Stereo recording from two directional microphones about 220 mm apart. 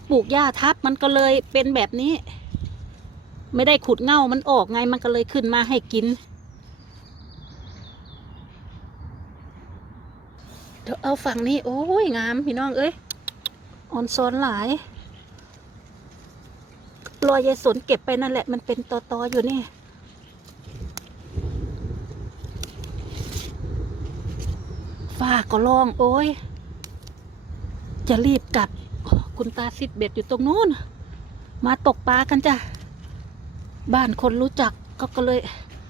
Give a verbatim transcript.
ปลูกหญ้าทับมันก็เลยเป็นแบบนี้ไม่ได้ขุดเง่ามันออกไงมันก็เลยขึ้นมาให้กินเดี๋ยวเอาฝั่งนี้โอ้ยงามพี่น้องเอ้ยอ่อนซ้อนหลายรอยยายสนเก็บไปนั่นแหละมันเป็นตอๆอยู่นี่ฝ้าก็ร้องโอ้ยจะรีบกลับคุณตาซิดเบ็ดอยู่ตรงนู้นมาตกปลากันจ้ะบ้านคนรู้จักก็ก็เลย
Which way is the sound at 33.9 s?
25° right (ahead or behind).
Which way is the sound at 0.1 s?
20° right (ahead or behind).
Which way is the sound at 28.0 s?
25° right (ahead or behind).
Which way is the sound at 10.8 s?
Centre (ahead or behind).